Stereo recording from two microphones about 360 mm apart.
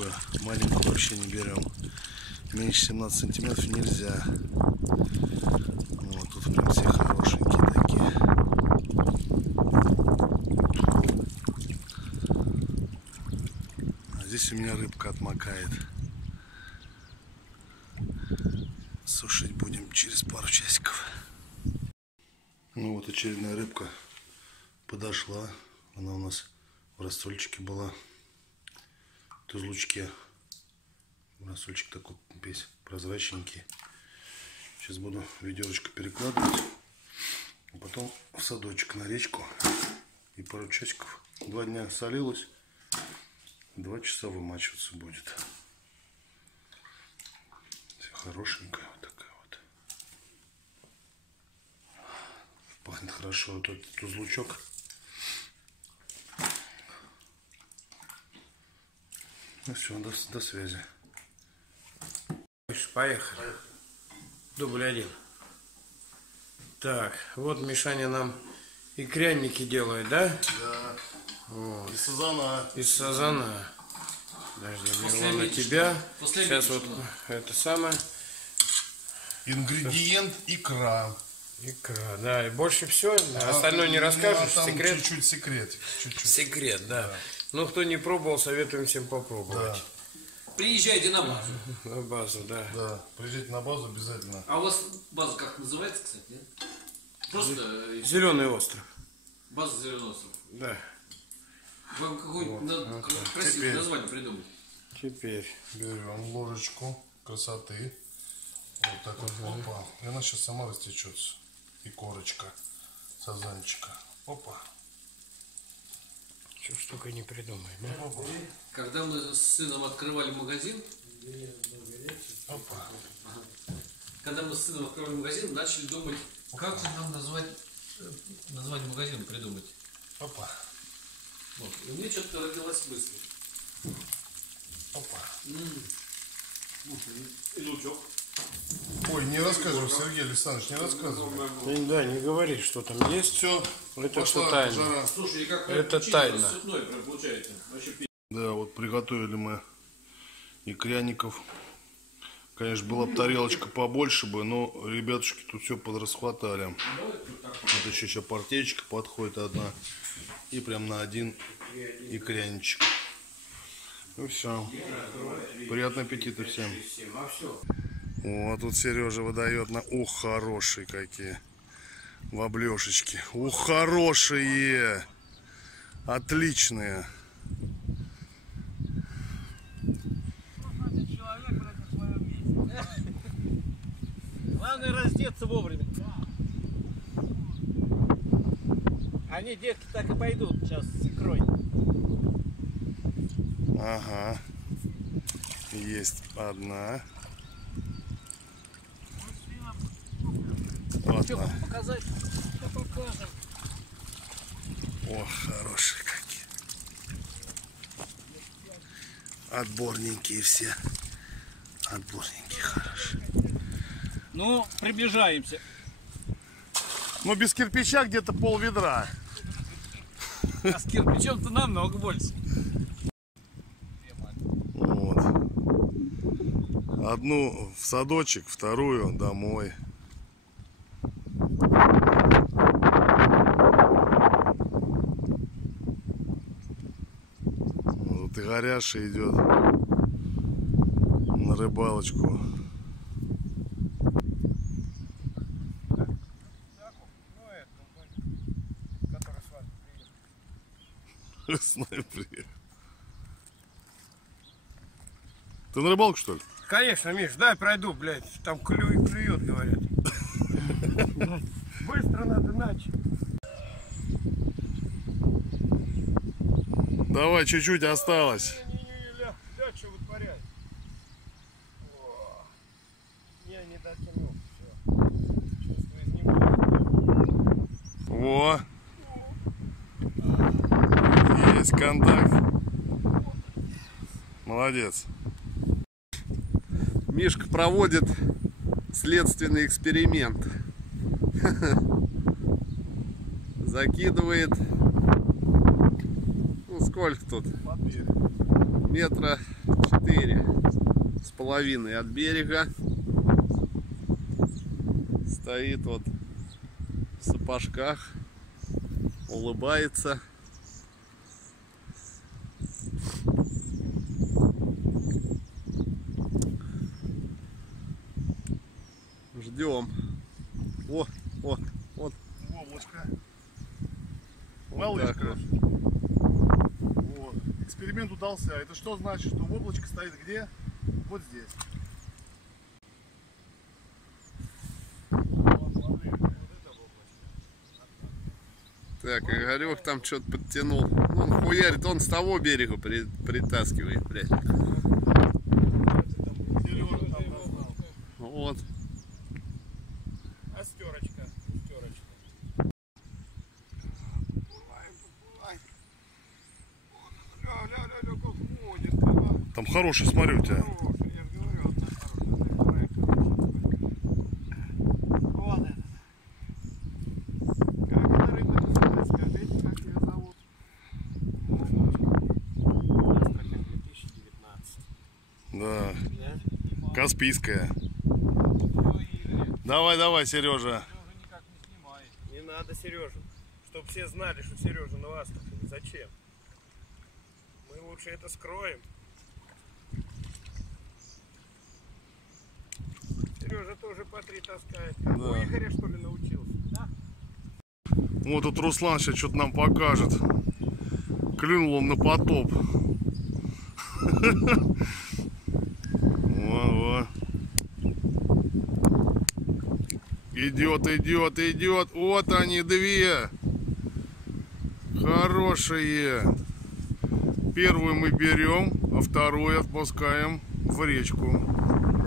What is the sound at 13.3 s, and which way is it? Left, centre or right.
Trickle, right.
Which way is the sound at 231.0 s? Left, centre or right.
Left.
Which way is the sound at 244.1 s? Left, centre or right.
Left.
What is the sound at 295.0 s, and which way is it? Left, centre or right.
Wind, right.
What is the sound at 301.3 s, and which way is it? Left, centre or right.
Speech, centre.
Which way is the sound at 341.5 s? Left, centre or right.
Centre.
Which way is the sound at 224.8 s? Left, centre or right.
Left.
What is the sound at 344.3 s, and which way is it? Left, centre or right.
Speech, left.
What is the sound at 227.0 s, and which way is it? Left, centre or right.
Speech, centre.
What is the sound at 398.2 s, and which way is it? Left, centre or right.
Speech, centre.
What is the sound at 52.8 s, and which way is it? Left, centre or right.
Speech, centre.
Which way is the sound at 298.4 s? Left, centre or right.
Left.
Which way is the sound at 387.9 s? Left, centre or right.
Centre.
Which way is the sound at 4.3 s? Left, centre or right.
Right.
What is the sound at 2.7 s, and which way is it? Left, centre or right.
Speech, centre.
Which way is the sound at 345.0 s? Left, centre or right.
Left.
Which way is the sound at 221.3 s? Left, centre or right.
Centre.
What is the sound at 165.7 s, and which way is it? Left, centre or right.
Speech, centre.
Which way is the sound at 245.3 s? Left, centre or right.
Left.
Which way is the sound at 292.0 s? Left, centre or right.
Right.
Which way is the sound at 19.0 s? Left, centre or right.
Centre.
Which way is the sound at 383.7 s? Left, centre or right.
Centre.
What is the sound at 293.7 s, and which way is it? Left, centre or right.
Speech, centre.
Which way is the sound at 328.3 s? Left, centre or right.
Centre.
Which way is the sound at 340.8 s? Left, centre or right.
Left.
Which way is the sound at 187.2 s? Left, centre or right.
Left.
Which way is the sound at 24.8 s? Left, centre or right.
Centre.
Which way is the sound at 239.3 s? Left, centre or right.
Left.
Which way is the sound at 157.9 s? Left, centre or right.
Centre.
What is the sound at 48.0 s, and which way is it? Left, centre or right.
Whispering, centre.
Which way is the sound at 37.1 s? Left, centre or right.
Centre.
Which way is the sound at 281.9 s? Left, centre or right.
Left.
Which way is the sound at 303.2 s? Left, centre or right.
Left.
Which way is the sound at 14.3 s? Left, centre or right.
Centre.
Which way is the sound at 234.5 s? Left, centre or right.
Left.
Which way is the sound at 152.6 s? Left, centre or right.
Centre.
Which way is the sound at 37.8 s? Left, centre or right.
Centre.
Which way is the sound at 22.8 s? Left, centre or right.
Centre.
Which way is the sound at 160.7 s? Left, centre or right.
Centre.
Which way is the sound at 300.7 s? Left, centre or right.
Right.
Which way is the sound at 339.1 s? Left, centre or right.
Centre.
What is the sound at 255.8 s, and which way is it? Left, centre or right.
Speech, centre.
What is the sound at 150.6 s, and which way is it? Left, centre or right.
Speech, centre.